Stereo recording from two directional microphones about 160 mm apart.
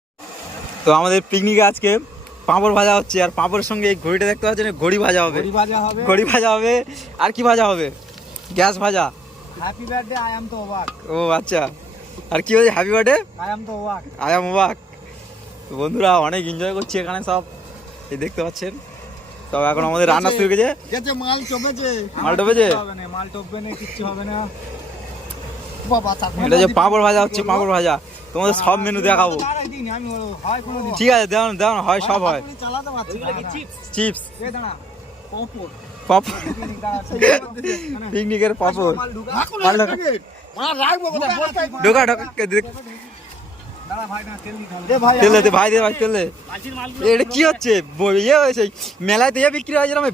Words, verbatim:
তো আমাদের পিকনিকে আজকে পাঁপড় ভাজা হচ্ছে, আর পাঁপড়ের সঙ্গে এই ঘড়িটা দেখতে পাচ্ছেন, ঘড়ি ভাজা হবে, ঘড়ি ভাজা হবে, ঘড়ি ভাজা হবে। আর কি ভাজা হবে? গ্যাস ভাজা। হ্যাপি বার্থডে আই এম তো অবাক। ও আচ্ছা, আর কি বলছে? হ্যাপি বার্থডে আই এম তো অবাক, আই এম অবাক। তো বন্ধুরা অনেক এনজয় করছি এখানে সব, এই দেখতে পাচ্ছেন। তো এখন আমাদের রান্না শুরু হয়ে গেছে। মাল টপেছে, মাল টপেছে, মাল টপবে না, কিচ্ছু হবে না বাবা। এটা যে পাঁপড় ভাজা হচ্ছে, পাঁপড় ভাজা তোমাদের সব মেনু দেখাবো। ঠিক আছে, দেও না দেও না, হয় সব হয়। চিপস, পিকনিকের পাঁপড়, ঢোকা ঢোকা তেল দে ভাই, দে ভাই তেল দে। এটা কি হচ্ছে? ইয়ে হয়েছে মেলায় তো বিক্রি হয়,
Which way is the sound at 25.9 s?
25° left (ahead or behind).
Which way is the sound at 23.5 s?
35° left (ahead or behind).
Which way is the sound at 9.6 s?
25° left (ahead or behind).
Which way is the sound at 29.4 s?
45° left (ahead or behind).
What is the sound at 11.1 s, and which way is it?
A man's voice, 5° left (ahead or behind).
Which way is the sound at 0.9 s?
5° left (ahead or behind).